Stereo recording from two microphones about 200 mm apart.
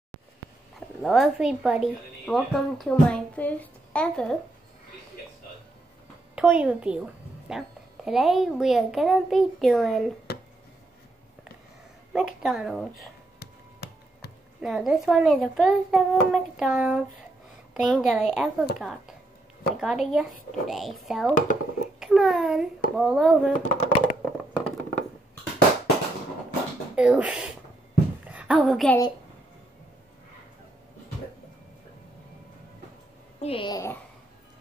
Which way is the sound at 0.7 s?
Centre (ahead or behind).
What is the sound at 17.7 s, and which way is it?
A woman's voice, centre (ahead or behind).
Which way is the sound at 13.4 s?
50° left (ahead or behind).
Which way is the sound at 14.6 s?
Centre (ahead or behind).